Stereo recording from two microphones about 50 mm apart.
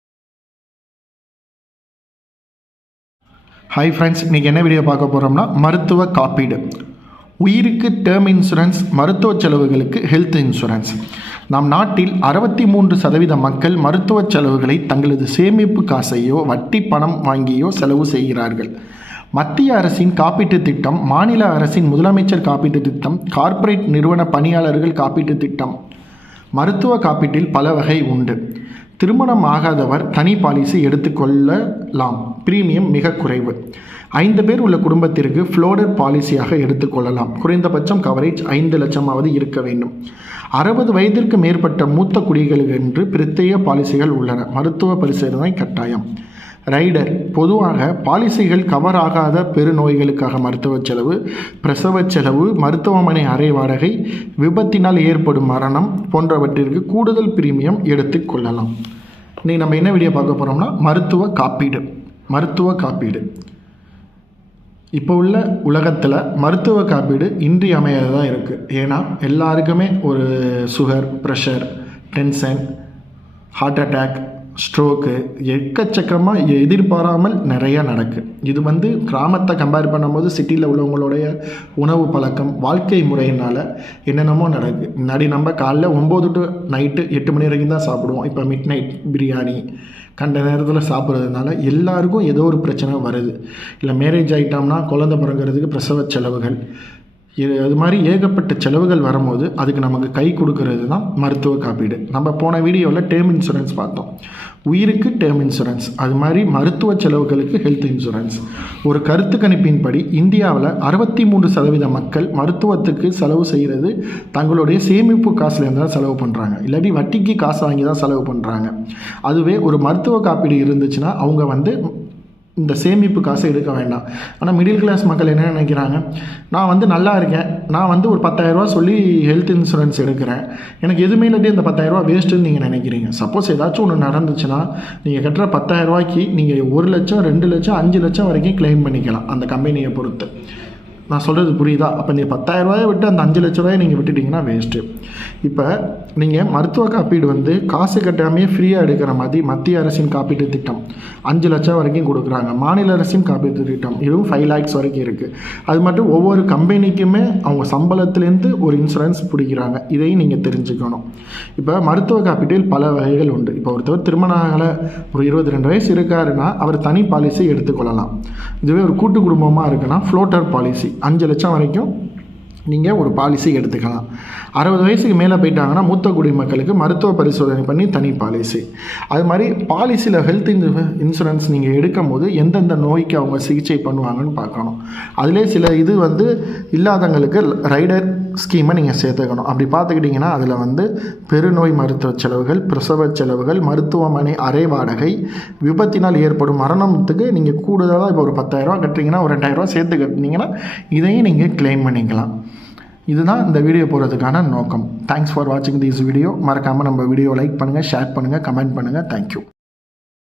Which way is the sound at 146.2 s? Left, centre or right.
Right.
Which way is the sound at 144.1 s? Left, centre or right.
Right.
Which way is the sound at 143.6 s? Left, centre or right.
Right.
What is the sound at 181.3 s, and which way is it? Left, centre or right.
A man's voice, right.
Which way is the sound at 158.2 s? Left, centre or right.
Right.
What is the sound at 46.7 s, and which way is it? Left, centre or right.
Speech, right.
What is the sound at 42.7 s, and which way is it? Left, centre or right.
A man's voice, right.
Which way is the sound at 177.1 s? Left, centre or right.
Right.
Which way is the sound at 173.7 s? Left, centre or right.
Right.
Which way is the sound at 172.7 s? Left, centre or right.
Right.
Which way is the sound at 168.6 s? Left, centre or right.
Right.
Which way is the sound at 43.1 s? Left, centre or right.
Right.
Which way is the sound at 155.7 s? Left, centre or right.
Right.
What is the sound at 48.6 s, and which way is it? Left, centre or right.
Speech, right.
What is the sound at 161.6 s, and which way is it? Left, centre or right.
A man's voice, right.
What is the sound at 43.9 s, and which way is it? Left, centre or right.
Speech, right.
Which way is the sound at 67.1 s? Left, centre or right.
Centre.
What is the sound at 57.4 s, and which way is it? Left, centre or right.
A man's voice, right.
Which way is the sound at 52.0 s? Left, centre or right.
Right.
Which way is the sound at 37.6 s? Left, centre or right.
Right.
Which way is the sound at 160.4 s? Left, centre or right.
Right.